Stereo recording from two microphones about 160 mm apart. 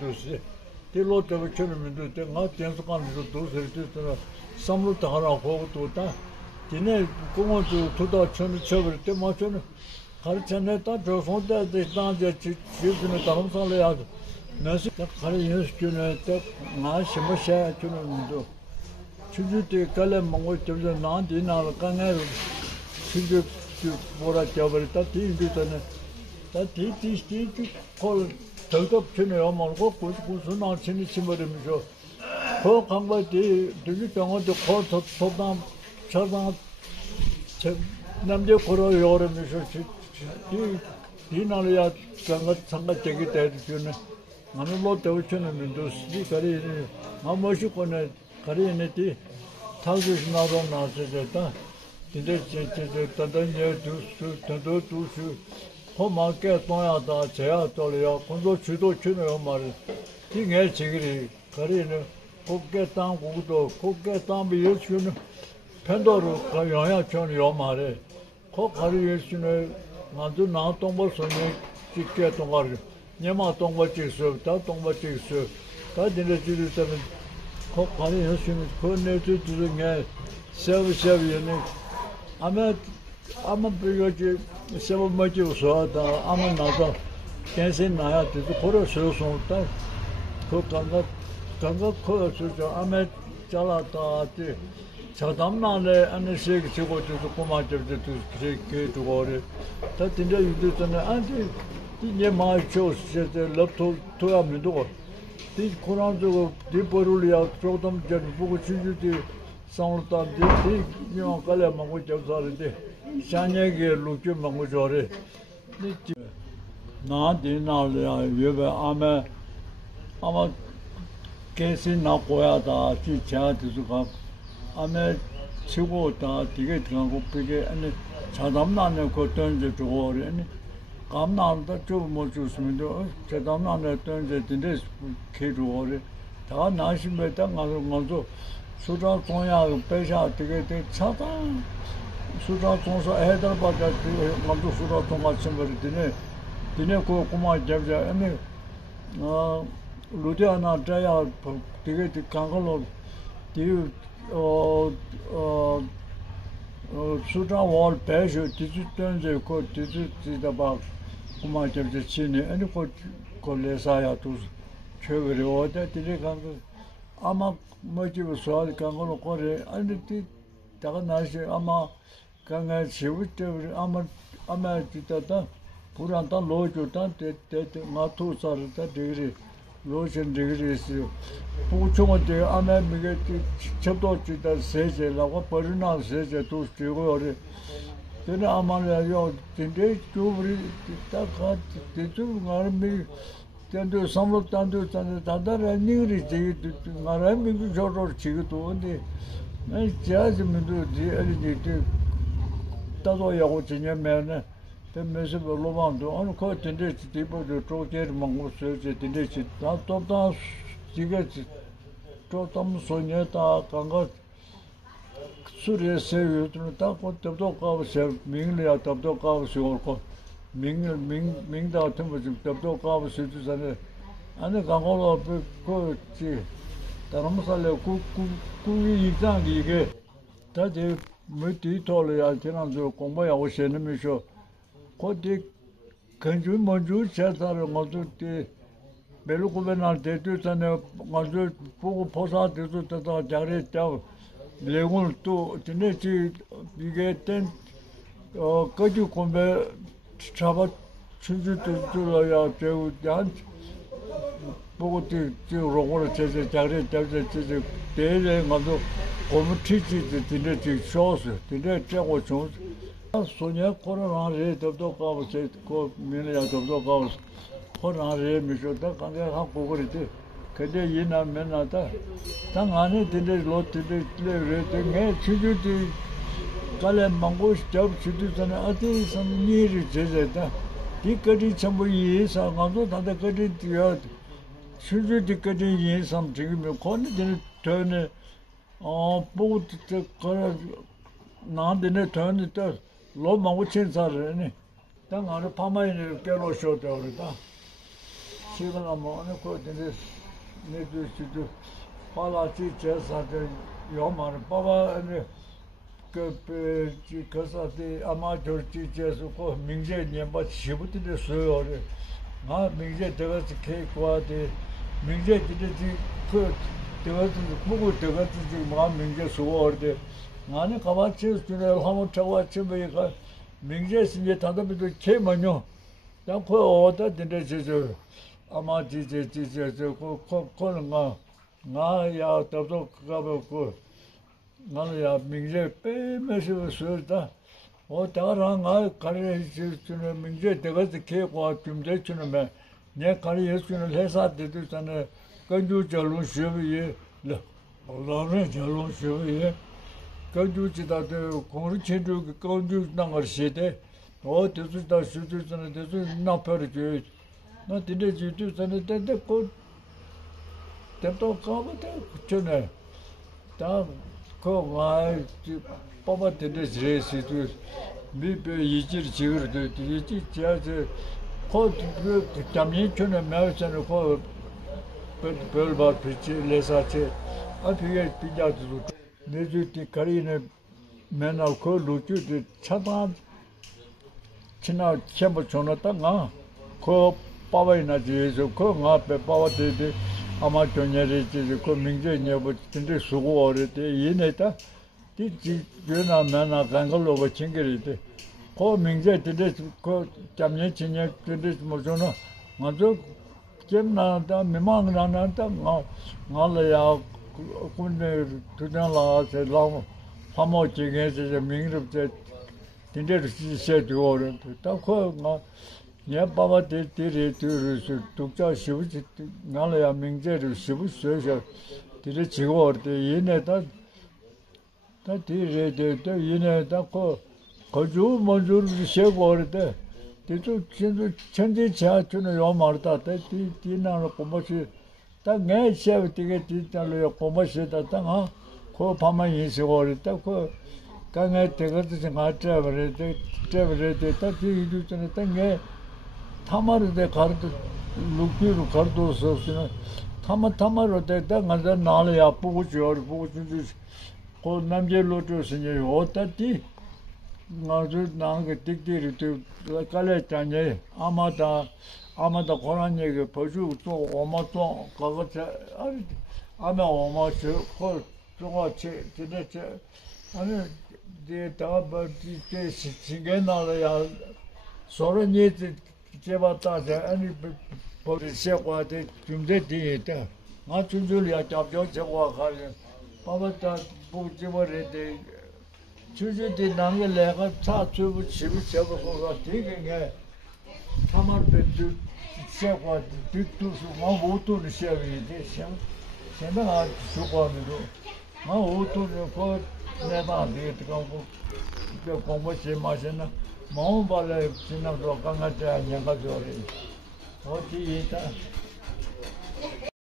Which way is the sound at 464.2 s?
Centre (ahead or behind).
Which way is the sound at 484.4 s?
5° right (ahead or behind).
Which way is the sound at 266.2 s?
Centre (ahead or behind).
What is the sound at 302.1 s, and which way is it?
Speech, 5° right (ahead or behind).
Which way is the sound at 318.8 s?
10° left (ahead or behind).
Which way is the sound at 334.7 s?
5° right (ahead or behind).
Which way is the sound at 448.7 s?
Centre (ahead or behind).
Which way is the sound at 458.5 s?
40° right (ahead or behind).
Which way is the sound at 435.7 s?
35° right (ahead or behind).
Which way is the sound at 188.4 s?
Centre (ahead or behind).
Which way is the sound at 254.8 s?
Centre (ahead or behind).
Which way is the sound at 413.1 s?
Centre (ahead or behind).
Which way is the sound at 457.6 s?
5° right (ahead or behind).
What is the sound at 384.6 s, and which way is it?
Speech, 10° right (ahead or behind).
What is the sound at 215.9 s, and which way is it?
Speech, centre (ahead or behind).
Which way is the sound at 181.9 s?
Centre (ahead or behind).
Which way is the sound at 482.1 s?
15° right (ahead or behind).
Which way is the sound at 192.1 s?
Centre (ahead or behind).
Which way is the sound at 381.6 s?
Centre (ahead or behind).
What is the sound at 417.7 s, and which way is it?
Speech, centre (ahead or behind).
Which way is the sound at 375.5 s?
Centre (ahead or behind).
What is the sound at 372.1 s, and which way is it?
Speech, centre (ahead or behind).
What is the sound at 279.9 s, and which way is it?
A man's voice, 5° left (ahead or behind).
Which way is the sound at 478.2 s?
35° right (ahead or behind).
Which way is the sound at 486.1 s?
25° right (ahead or behind).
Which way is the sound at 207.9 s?
5° right (ahead or behind).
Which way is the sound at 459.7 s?
10° right (ahead or behind).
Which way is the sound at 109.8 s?
10° right (ahead or behind).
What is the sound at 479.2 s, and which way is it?
A man's voice, 70° right (ahead or behind).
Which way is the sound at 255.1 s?
Centre (ahead or behind).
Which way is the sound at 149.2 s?
Centre (ahead or behind).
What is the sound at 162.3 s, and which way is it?
Speech, centre (ahead or behind).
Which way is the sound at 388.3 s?
5° right (ahead or behind).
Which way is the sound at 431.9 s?
40° right (ahead or behind).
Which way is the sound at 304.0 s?
5° right (ahead or behind).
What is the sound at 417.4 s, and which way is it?
Speech, 20° right (ahead or behind).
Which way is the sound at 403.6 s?
Centre (ahead or behind).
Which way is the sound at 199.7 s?
Centre (ahead or behind).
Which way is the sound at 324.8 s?
5° right (ahead or behind).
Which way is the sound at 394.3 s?
5° right (ahead or behind).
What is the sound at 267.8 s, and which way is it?
A man's voice, 5° left (ahead or behind).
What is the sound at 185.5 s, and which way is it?
Speech, centre (ahead or behind).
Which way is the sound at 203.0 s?
Centre (ahead or behind).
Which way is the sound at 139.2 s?
Centre (ahead or behind).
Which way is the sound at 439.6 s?
Centre (ahead or behind).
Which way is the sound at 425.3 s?
45° right (ahead or behind).